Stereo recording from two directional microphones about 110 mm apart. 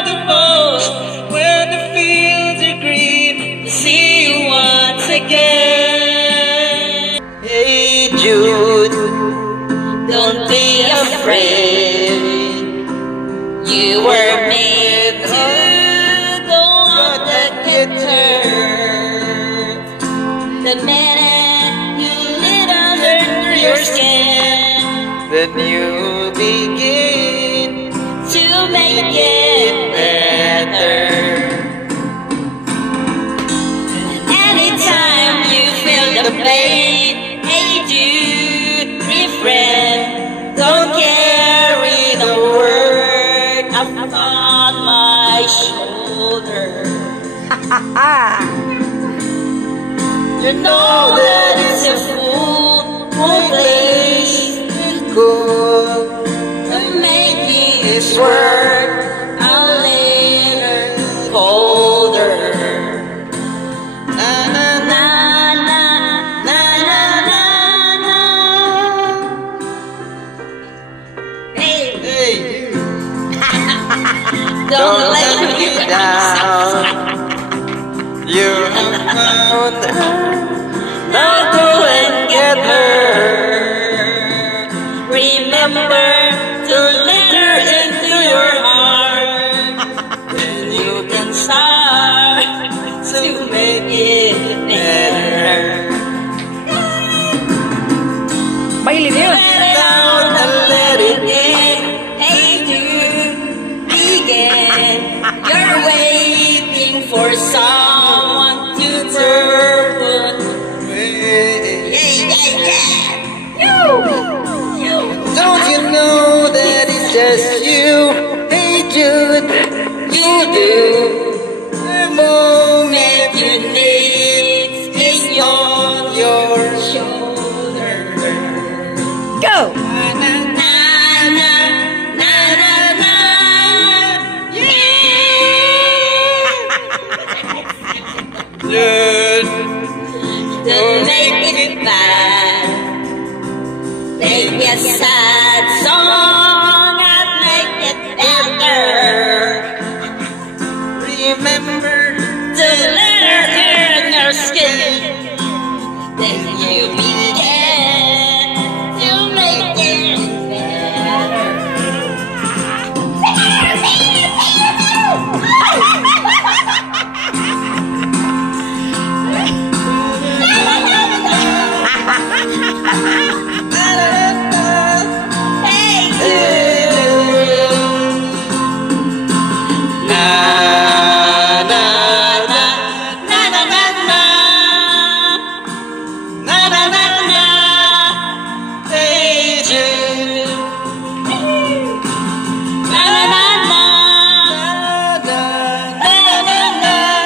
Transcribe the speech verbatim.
the most when the fields are green to see you once again. Hey Jude, don't be afraid. You were made to go on the guitar. The minute you lit under your skin, then you begin to make it better. And anytime you feel the pain, hey Jude, be friend, don't carry the word upon my shoulder. You know that it's a fool place to go. The making is worth a little colder. Na na na na na na na. Hey hey, don't let me down. You have found her. Now go and get her. Remember to let her into your heart. Then you can start to make it better. Let it out and let it in. Hey Jude, begin. You're waiting for someone to turn. Don't you know that it's just you? Hey Jude, you do. The moment you need is on your shoulder. Go! Na na na na na na na. Yeah! Jude, don't make it bad. Make a sad song and make it better. Remember to let her in your skin. Then you begin to make it better.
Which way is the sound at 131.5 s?
45° left (ahead or behind).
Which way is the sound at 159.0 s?
35° right (ahead or behind).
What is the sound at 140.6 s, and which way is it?
Music, 50° left (ahead or behind).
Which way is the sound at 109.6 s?
40° left (ahead or behind).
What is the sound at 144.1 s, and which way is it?
Music, 45° left (ahead or behind).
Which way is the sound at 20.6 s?
25° left (ahead or behind).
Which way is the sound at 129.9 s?
40° left (ahead or behind).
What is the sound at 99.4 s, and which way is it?
Music, 25° left (ahead or behind).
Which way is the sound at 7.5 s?
15° left (ahead or behind).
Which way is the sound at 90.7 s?
20° left (ahead or behind).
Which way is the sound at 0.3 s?
Centre (ahead or behind).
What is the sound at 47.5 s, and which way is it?
Music, 25° right (ahead or behind).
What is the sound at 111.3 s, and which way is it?
Music, 40° left (ahead or behind).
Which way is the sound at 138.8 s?
60° left (ahead or behind).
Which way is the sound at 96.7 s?
25° left (ahead or behind).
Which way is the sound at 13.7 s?
Centre (ahead or behind).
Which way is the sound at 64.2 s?
30° right (ahead or behind).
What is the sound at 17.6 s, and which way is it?
Music, 35° left (ahead or behind).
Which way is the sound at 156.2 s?
30° right (ahead or behind).